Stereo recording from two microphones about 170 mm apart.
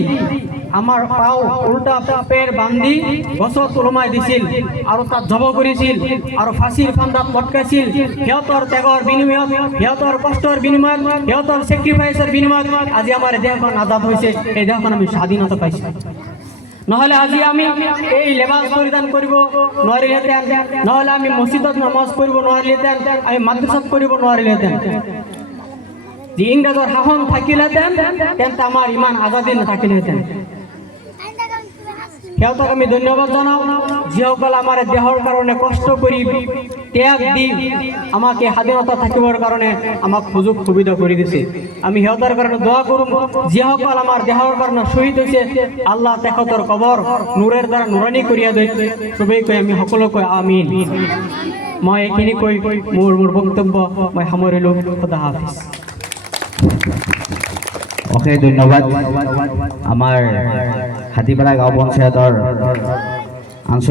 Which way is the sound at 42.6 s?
45° left (ahead or behind).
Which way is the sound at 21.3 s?
45° left (ahead or behind).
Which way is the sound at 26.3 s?
40° left (ahead or behind).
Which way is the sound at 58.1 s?
45° left (ahead or behind).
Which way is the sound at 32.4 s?
40° left (ahead or behind).